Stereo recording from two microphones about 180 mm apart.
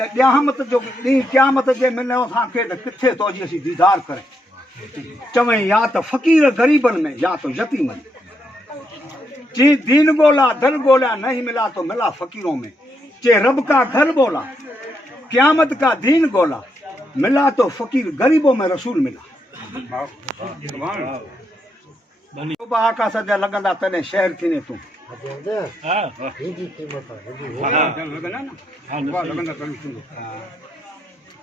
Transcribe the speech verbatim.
क़यामत जो ॾींहुं क़यामत जे मिलणो असांखे त किथे थो अची असीं दीदार करे चवें या त फ़क़ीर ग़रीबनि में या तो यतीमनि ची दीन बोला दर बोला नहीं मिला तो मिला फ़कीरों में चे रब का घर बोला क़यामत का दीन बोला मिला तो फ़कीर गरीबों में रसूल मिला आकाश जा लगंदा तॾहिं शहर थीने तूं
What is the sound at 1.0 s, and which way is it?
A man's voice, 5° left (ahead or behind).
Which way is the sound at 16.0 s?
20° left (ahead or behind).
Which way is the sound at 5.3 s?
10° left (ahead or behind).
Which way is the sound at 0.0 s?
5° left (ahead or behind).